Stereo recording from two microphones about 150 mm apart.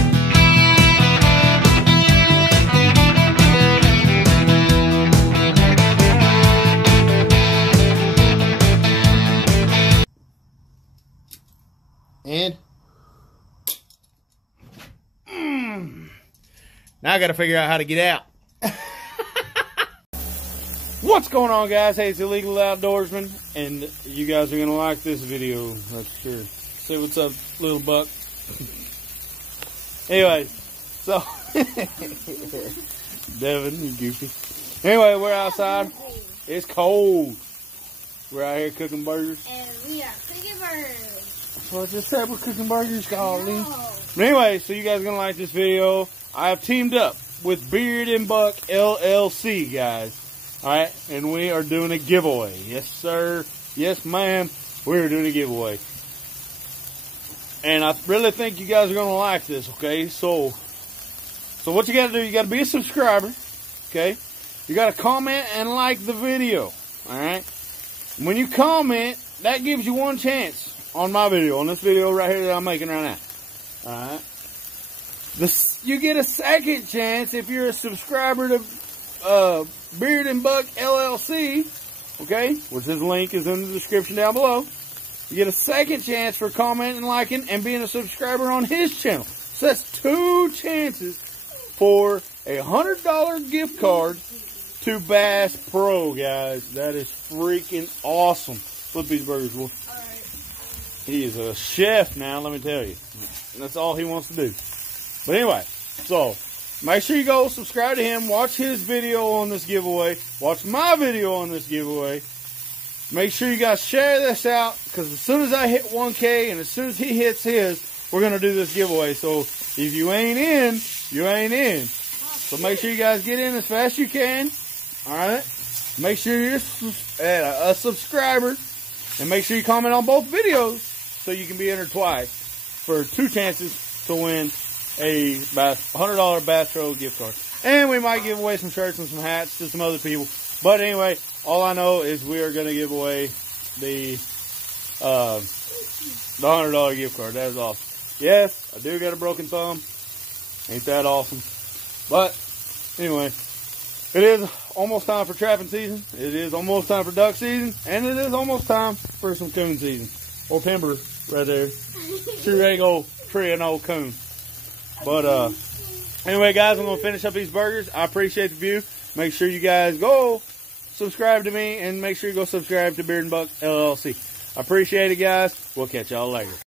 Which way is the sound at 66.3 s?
5° right (ahead or behind).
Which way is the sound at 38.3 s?
Centre (ahead or behind).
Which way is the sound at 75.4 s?
10° right (ahead or behind).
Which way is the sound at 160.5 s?
90° right.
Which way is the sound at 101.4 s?
Centre (ahead or behind).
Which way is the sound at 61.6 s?
10° right (ahead or behind).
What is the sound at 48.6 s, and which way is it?
Speech, centre (ahead or behind).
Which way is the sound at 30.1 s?
Centre (ahead or behind).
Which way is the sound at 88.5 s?
10° right (ahead or behind).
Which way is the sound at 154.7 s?
Centre (ahead or behind).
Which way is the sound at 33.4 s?
Centre (ahead or behind).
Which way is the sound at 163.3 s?
Centre (ahead or behind).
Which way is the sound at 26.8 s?
90° right.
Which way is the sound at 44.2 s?
5° right (ahead or behind).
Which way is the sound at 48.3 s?
15° left (ahead or behind).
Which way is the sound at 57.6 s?
Centre (ahead or behind).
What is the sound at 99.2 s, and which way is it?
Speech, 10° right (ahead or behind).